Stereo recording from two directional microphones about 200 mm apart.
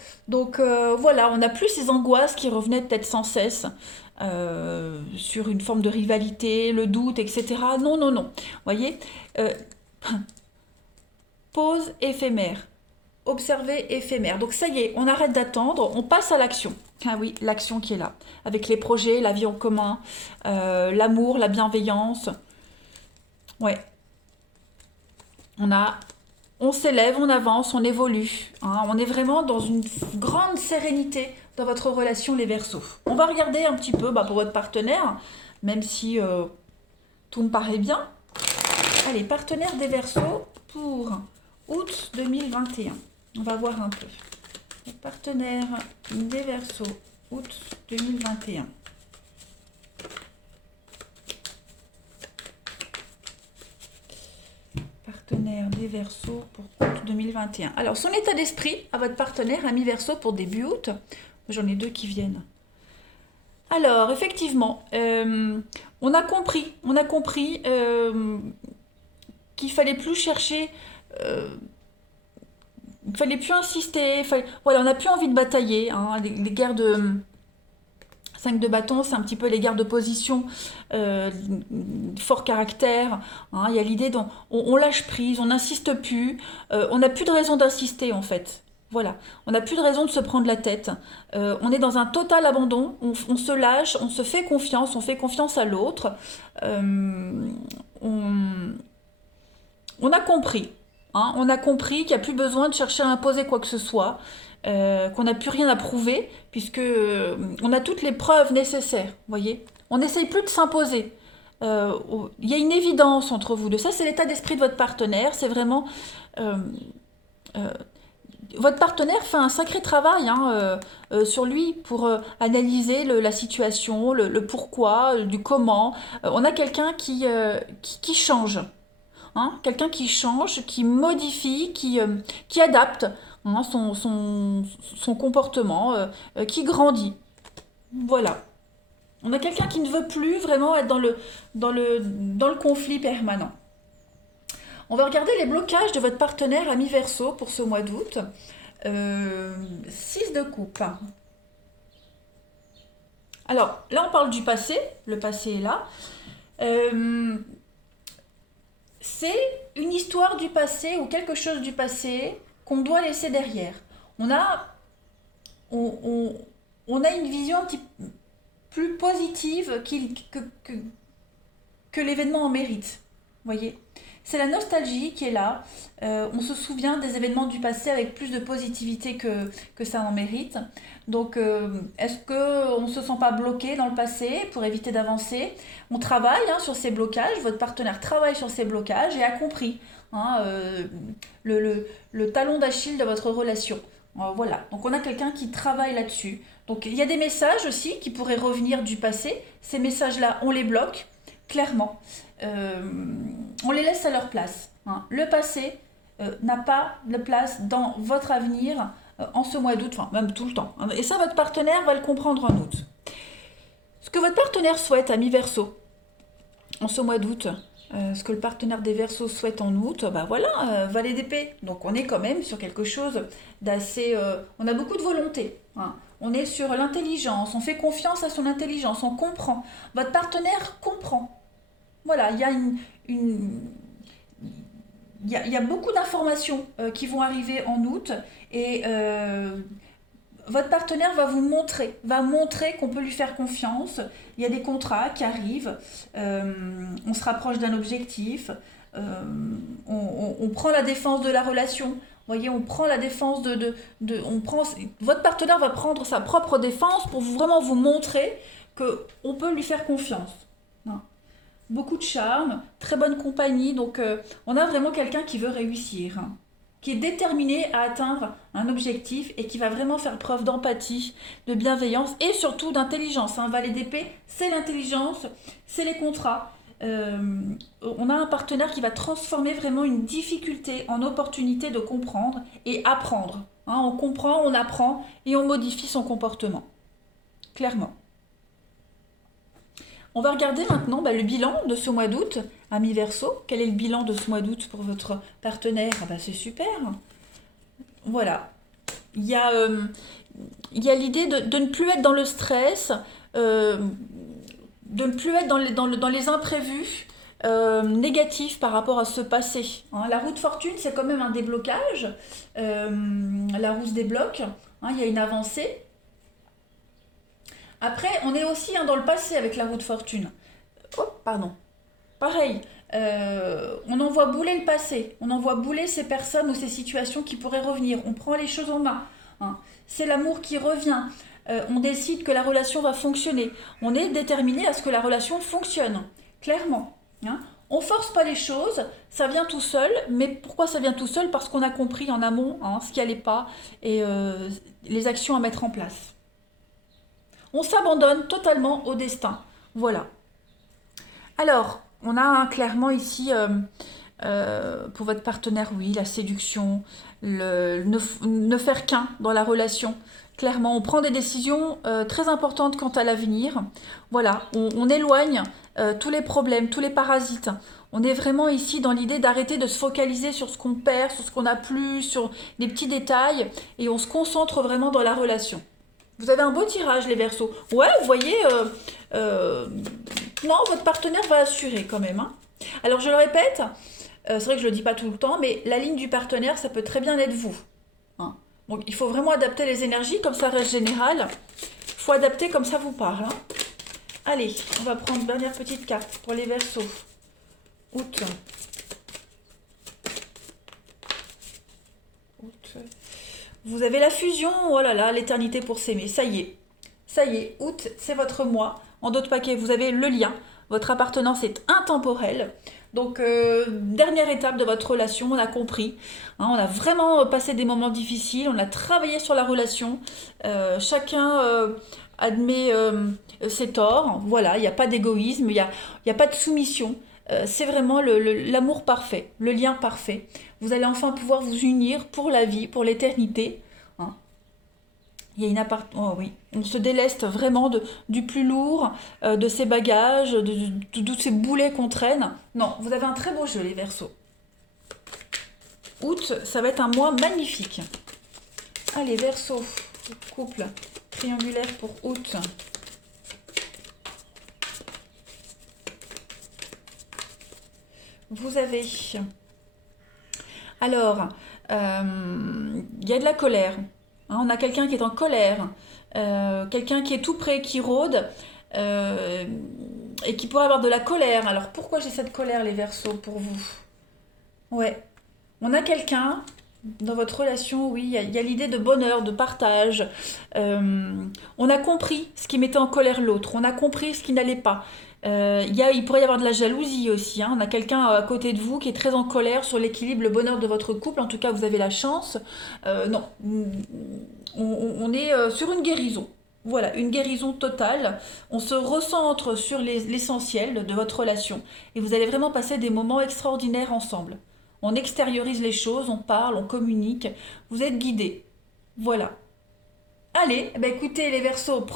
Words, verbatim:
Donc euh, voilà, on n'a plus ces angoisses qui revenaient peut-être sans cesse euh, sur une forme de rivalité, le doute, et cetera. Non, non, non. Vous voyez, euh, pause éphémère, observer éphémère. Donc ça y est, on arrête d'attendre, on passe à l'action. Ah oui, l'action qui est là, avec les projets, la vie en commun, euh, l'amour, la bienveillance. Ouais. On a... On s'élève, on avance, on évolue. Hein, on est vraiment dans une grande sérénité dans votre relation, les Verseaux. On va regarder un petit peu bah, pour votre partenaire, même si euh, tout me paraît bien. Allez, partenaire des Verseaux pour août deux mille vingt et un. On va voir un peu. Les partenaires des Verseaux, août deux mille vingt et un. Partenaire des Verseaux pour août deux mille vingt et un. Alors, son état d'esprit à votre partenaire, ami Verseau, pour début août. J'en ai deux qui viennent. Alors, effectivement, euh, on a compris, on a compris euh, qu'il fallait plus chercher, euh, il fallait plus insister. Fallait, voilà, on n'a plus envie de batailler. Hein, les, les guerres de... cinq de bâton, c'est un petit peu les guerres de position, euh, fort caractère. Hein, il y a l'idée dont on, on lâche prise, on n'insiste plus, euh, on n'a plus de raison d'insister en fait. Voilà, on n'a plus de raison de se prendre la tête. Euh, on est dans un total abandon, on, on se lâche, on se fait confiance, on fait confiance à l'autre. Euh, on, on a compris, hein, on a compris qu'il n'y a plus besoin de chercher à imposer quoi que ce soit. Euh, qu'on n'a plus rien à prouver, puisque euh, on a toutes les preuves nécessaires, voyez. On n'essaye plus de s'imposer. Euh, il y a une évidence entre vous deux. Ça, c'est l'état d'esprit de votre partenaire. C'est vraiment... Euh, euh, votre partenaire fait un sacré travail hein, euh, euh, sur lui pour euh, analyser le, la situation, le, le pourquoi, le, du comment. Euh, on a quelqu'un qui, euh, qui, qui change. Hein, quelqu'un qui change, qui modifie, qui, euh, qui adapte. Hein, son, son, son comportement, euh, euh, qui grandit. Voilà. On a quelqu'un qui ne veut plus vraiment être dans le, dans le, dans le conflit permanent. On va regarder les blocages de votre partenaire ami Verseau pour ce mois d'août. Euh, six de coupe. Alors, là on parle du passé. Le passé est là. Euh, c'est une histoire du passé ou quelque chose du passé qu'on doit laisser derrière. On a, on, on, on a une vision un petit plus positive qu'il, que, que, que l'événement en mérite. Voyez, c'est la nostalgie qui est là. Euh, on se souvient des événements du passé avec plus de positivité que, que ça en mérite. Donc, euh, est-ce qu'on ne se sent pas bloqué dans le passé pour éviter d'avancer? On travaille hein, sur ces blocages. Votre partenaire travaille sur ces blocages et a compris Hein, euh, le, le, le talon d'Achille de votre relation. Euh, voilà, donc on a quelqu'un qui travaille là-dessus. Donc il y a des messages aussi qui pourraient revenir du passé. Ces messages-là, on les bloque, clairement. Euh, on les laisse à leur place. Hein. Le passé euh, n'a pas de place dans votre avenir euh, en ce mois d'août, enfin même tout le temps. Et ça, votre partenaire va le comprendre en août. Ce que votre partenaire souhaite, ami Verseau, en ce mois d'août, Euh, ce que le partenaire des Verseaux souhaite en août, bah voilà, euh, valet d'épée. Donc on est quand même sur quelque chose d'assez... Euh, on a beaucoup de volonté. Hein. On est sur l'intelligence, on fait confiance à son intelligence, on comprend. Votre partenaire comprend. Voilà, il y a une... une il y a, il y a beaucoup d'informations euh, qui vont arriver en août et euh, votre partenaire va vous montrer, va montrer qu'on peut lui faire confiance. Il y a des contrats qui arrivent, euh, on se rapproche d'un objectif, euh, on, on, on prend la défense de la relation. Vous voyez, on prend la défense de... de, de on prend, votre partenaire va prendre sa propre défense pour vous, vraiment vous montrer qu'on peut lui faire confiance. Beaucoup de charme, très bonne compagnie, donc euh, on a vraiment quelqu'un qui veut réussir, hein, qui est déterminé à atteindre un objectif et qui va vraiment faire preuve d'empathie, de bienveillance et surtout d'intelligence. Un valet d'épée, c'est l'intelligence, c'est les contrats. Euh, on a un partenaire qui va transformer vraiment une difficulté en opportunité de comprendre et apprendre. Hein, on comprend, on apprend et on modifie son comportement, clairement. On va regarder maintenant bah, le bilan de ce mois d'août, ami Verseau. Quel est le bilan de ce mois d'août pour votre partenaire? Ah bah, c'est super. Voilà. Il y a, euh, il y a l'idée de, de ne plus être dans le stress, euh, de ne plus être dans les, dans le, dans les imprévus euh, négatifs par rapport à ce passé. Hein, la roue de fortune, c'est quand même un déblocage. Euh, la roue se débloque. Hein, il y a une avancée. Après, on est aussi hein, dans le passé avec la roue de fortune. Oh, pardon. Pareil, euh, on envoie bouler le passé. On envoie bouler ces personnes ou ces situations qui pourraient revenir. On prend les choses en main. Hein. C'est l'amour qui revient. Euh, on décide que la relation va fonctionner. On est déterminé à ce que la relation fonctionne. Clairement. Hein. On ne force pas les choses. Ça vient tout seul. Mais pourquoi ça vient tout seul? Parce qu'on a compris en amont hein, ce qui n'allait pas et euh, les actions à mettre en place. On s'abandonne totalement au destin. Voilà. Alors, on a hein, clairement ici, euh, euh, pour votre partenaire, oui, la séduction, le, ne, ne faire qu'un dans la relation. Clairement, on prend des décisions euh, très importantes quant à l'avenir. Voilà, on, on éloigne euh, tous les problèmes, tous les parasites. On est vraiment ici dans l'idée d'arrêter de se focaliser sur ce qu'on perd, sur ce qu'on n'a plus, sur des petits détails. Et on se concentre vraiment dans la relation. Vous avez un beau tirage, les Verseaux. Ouais, vous voyez, euh, euh, non, votre partenaire va assurer quand même. Hein. Alors, je le répète, euh, c'est vrai que je ne le dis pas tout le temps, mais la ligne du partenaire, ça peut très bien être vous. Hein. Donc, il faut vraiment adapter les énergies, comme ça reste général. Il faut adapter comme ça vous parle. Hein. Allez, on va prendre une dernière petite carte pour les Verseaux. Août. Août. Vous avez la fusion, oh là là, l'éternité pour s'aimer, ça y est, ça y est, août, c'est votre mois. En d'autres paquets, vous avez le lien, votre appartenance est intemporelle. Donc, euh, dernière étape de votre relation, on a compris. Hein, on a vraiment passé des moments difficiles, on a travaillé sur la relation. Euh, chacun euh, admet euh, ses torts, voilà, il n'y a pas d'égoïsme, il n'y a, il n'y a pas de soumission. Euh, c'est vraiment le, le, l'amour parfait, le lien parfait. Vous allez enfin pouvoir vous unir pour la vie, pour l'éternité. Hein. Il y a une appart... oh, oui. On se déleste vraiment de, du plus lourd, euh, de ses bagages, de, de, de, de ces boulets qu'on traîne. Non, vous avez un très beau jeu, les Verseaux. Août, ça va être un mois magnifique. Allez, Verseaux, couple triangulaire pour août. Vous avez... Alors, euh, il y a de la colère. Hein, on a quelqu'un qui est en colère. Euh, quelqu'un qui est tout près, qui rôde. Euh, et qui pourrait avoir de la colère. Alors, pourquoi j'ai cette colère, les Verseaux, pour vous? Ouais. On a quelqu'un... Dans votre relation, oui, il y a, y a l'idée de bonheur, de partage. Euh, on a compris ce qui mettait en colère l'autre. On a compris ce qui n'allait pas. Euh, y a, il pourrait y avoir de la jalousie aussi. Hein. On a quelqu'un à côté de vous qui est très en colère sur l'équilibre, le bonheur de votre couple. En tout cas, vous avez la chance. Euh, non, on, on est sur une guérison. Voilà, une guérison totale. On se recentre sur les, l'essentiel de votre relation. Et vous allez vraiment passer des moments extraordinaires ensemble. On extériorise les choses, on parle, on communique. Vous êtes guidés. Voilà. Allez, bah écoutez les Verseaux,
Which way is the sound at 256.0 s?
25° left (ahead or behind).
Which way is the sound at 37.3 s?
20° left (ahead or behind).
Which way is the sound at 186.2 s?
45° left (ahead or behind).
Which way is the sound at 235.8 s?
45° left (ahead or behind).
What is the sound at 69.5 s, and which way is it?
A woman's voice, 35° left (ahead or behind).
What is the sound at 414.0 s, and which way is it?
Speech, 30° left (ahead or behind).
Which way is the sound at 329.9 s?
40° left (ahead or behind).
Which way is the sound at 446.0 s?
30° left (ahead or behind).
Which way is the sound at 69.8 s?
35° left (ahead or behind).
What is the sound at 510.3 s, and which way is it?
Speech, 35° left (ahead or behind).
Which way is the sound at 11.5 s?
30° left (ahead or behind).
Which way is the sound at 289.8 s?
30° left (ahead or behind).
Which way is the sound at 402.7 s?
40° left (ahead or behind).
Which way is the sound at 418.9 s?
30° left (ahead or behind).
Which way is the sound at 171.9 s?
50° left (ahead or behind).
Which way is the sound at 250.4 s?
45° left (ahead or behind).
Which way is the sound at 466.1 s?
30° left (ahead or behind).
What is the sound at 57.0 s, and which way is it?
A woman's voice, 35° left (ahead or behind).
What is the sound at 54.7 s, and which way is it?
Music, 35° left (ahead or behind).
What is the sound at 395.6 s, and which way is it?
Speech, 35° left (ahead or behind).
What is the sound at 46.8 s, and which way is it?
A woman's voice, 30° left (ahead or behind).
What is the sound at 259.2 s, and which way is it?
Speech, 25° left (ahead or behind).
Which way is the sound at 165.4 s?
45° left (ahead or behind).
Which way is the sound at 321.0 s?
15° left (ahead or behind).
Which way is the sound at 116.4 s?
25° left (ahead or behind).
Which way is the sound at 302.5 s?
25° left (ahead or behind).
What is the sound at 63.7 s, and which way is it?
A woman's voice, 35° left (ahead or behind).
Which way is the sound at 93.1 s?
30° left (ahead or behind).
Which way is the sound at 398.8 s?
35° left (ahead or behind).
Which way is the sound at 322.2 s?
25° left (ahead or behind).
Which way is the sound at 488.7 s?
30° left (ahead or behind).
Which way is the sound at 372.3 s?
20° left (ahead or behind).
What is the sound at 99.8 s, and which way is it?
A woman's voice, 30° left (ahead or behind).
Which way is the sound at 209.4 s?
50° left (ahead or behind).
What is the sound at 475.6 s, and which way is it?
Speech, 40° left (ahead or behind).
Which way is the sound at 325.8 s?
40° left (ahead or behind).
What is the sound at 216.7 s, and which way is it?
A woman's voice, 35° left (ahead or behind).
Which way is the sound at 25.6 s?
30° left (ahead or behind).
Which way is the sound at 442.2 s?
35° left (ahead or behind).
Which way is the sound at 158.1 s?
40° left (ahead or behind).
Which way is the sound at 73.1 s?
30° left (ahead or behind).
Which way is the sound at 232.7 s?
50° left (ahead or behind).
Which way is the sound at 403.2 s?
35° left (ahead or behind).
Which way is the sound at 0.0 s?
45° left (ahead or behind).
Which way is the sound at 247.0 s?
45° left (ahead or behind).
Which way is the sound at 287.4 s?
30° left (ahead or behind).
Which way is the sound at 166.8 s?
45° left (ahead or behind).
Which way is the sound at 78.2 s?
30° left (ahead or behind).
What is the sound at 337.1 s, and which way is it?
Speech, 40° left (ahead or behind).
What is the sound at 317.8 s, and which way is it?
Speech, 35° left (ahead or behind).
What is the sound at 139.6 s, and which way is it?
Speech, 30° left (ahead or behind).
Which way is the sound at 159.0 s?
30° left (ahead or behind).